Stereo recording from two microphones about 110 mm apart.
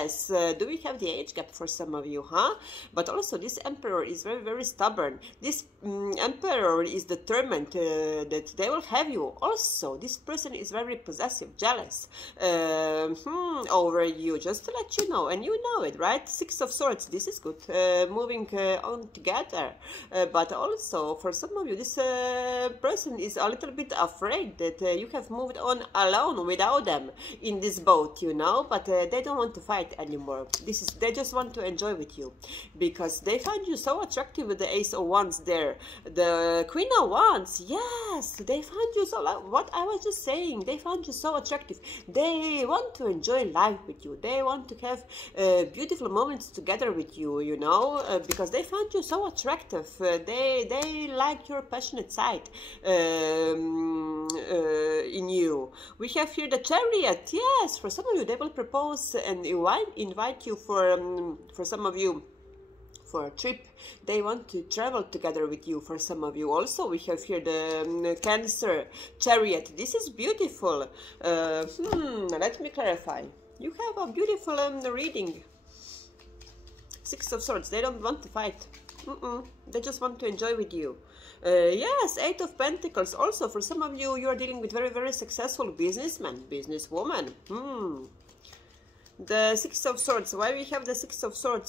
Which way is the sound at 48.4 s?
15° right (ahead or behind).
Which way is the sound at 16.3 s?
15° right (ahead or behind).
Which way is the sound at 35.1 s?
20° right (ahead or behind).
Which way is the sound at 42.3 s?
15° right (ahead or behind).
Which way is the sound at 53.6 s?
45° left (ahead or behind).